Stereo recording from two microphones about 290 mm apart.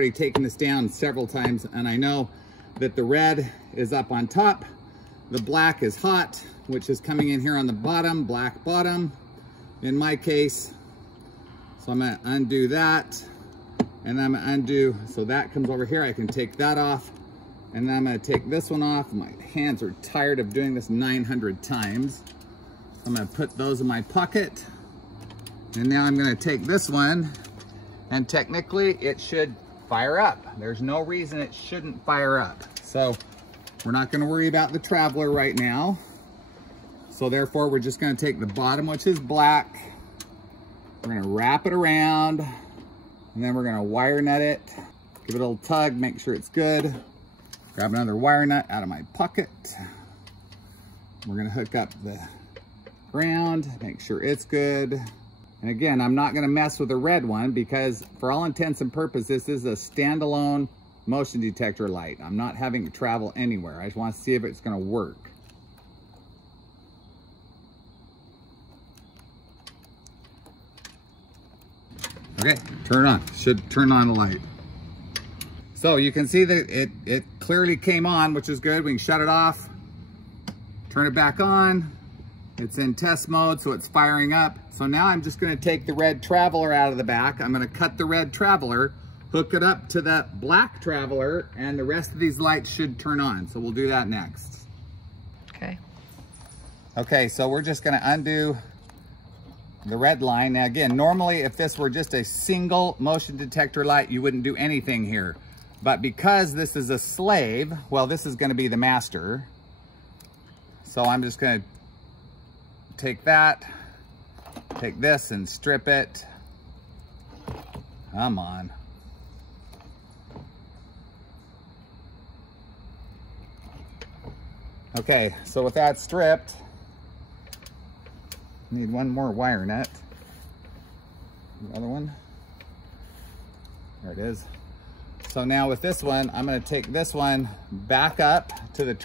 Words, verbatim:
I've taken this down several times, and I know that the red is up on top, the black is hot, which is coming in here on the bottom, black bottom in my case. So I'm gonna undo that, and I'm gonna undo, so that comes over here. I can take that off, and then I'm gonna take this one off. My hands are tired of doing this nine hundred times. I'm gonna put those in my pocket, and now I'm gonna take this one, and technically it should fire up. There's no reason it shouldn't fire up. So we're not gonna worry about the Traveler right now. So therefore, we're just gonna take the bottom, which is black. We're gonna wrap it around, and then we're gonna wire nut it. Give it a little tug, make sure it's good. Grab another wire nut out of my pocket. We're gonna hook up the ground, make sure it's good. And again, I'm not gonna mess with the red one because for all intents and purposes, this is a standalone motion detector light. I'm not having to travel anywhere. I just want to see if it's gonna work. Okay, turn it on. Should turn on the light. So you can see that it, it clearly came on, which is good. We can shut it off, turn it back on. It's in test mode, so it's firing up. So now I'm just gonna take the red Traveler out of the back. I'm gonna cut the red Traveler, hook it up to that black Traveler, and the rest of these lights should turn on. So we'll do that next. Okay. Okay, so we're just gonna undo the red line. Now again, normally if this were just a single motion detector light, you wouldn't do anything here. But because this is a slave, well, this is gonna be the master. So I'm just gonna take that, take this and strip it. Come on. Okay, so with that stripped, need one more wire nut. The other one. There it is. So now with this one, I'm gonna take this one back up to the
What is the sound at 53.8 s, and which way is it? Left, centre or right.
Speech, centre.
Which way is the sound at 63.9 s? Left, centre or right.
Left.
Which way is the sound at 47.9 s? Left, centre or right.
Centre.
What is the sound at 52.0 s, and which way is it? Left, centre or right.
Speech, centre.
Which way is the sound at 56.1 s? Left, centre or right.
Centre.